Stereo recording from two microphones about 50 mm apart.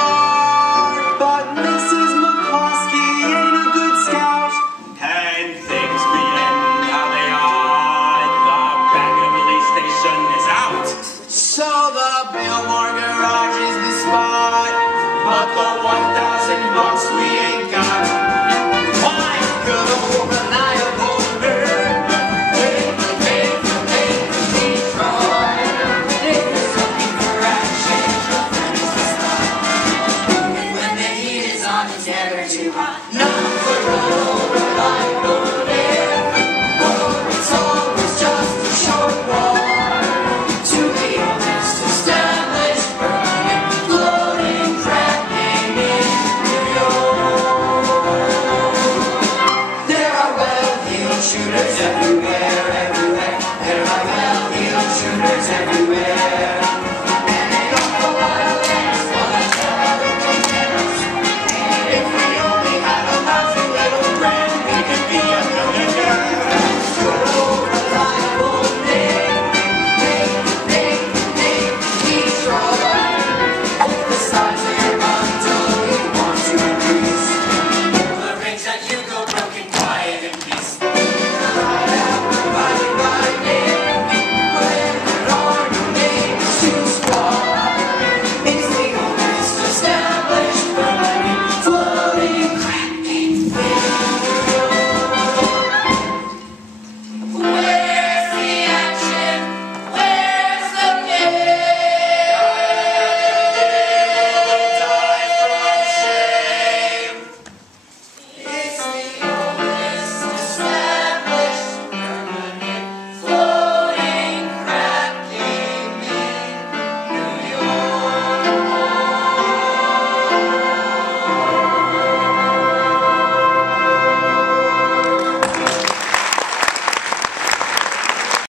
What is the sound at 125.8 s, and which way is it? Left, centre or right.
Applause, left.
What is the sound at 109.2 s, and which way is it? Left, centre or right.
Music, left.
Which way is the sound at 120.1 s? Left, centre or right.
Left.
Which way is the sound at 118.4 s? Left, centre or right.
Centre.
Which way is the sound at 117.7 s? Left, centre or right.
Centre.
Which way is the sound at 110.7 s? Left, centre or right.
Centre.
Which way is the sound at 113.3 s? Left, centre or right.
Centre.